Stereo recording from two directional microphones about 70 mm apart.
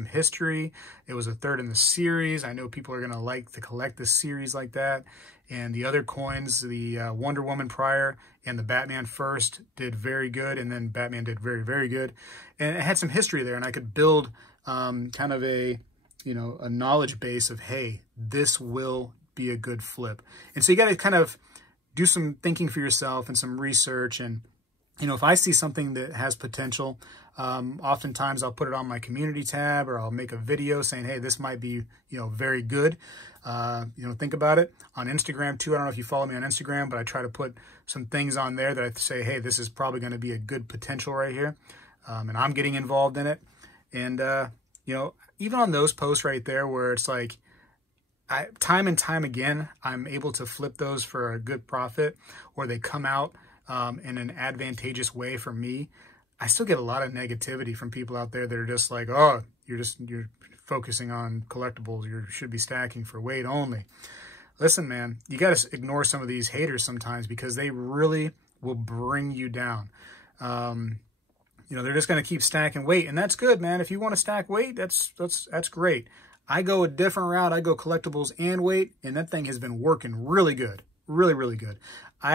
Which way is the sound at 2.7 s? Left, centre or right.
Right.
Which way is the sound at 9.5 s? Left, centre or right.
Right.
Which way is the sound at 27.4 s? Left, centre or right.
Right.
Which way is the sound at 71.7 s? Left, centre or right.
Right.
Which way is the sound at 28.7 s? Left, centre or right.
Right.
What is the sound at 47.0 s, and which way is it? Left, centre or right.
Speech, right.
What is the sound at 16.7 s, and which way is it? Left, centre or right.
Speech, right.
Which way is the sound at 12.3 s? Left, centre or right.
Right.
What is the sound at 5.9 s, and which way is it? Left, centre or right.
Speech, right.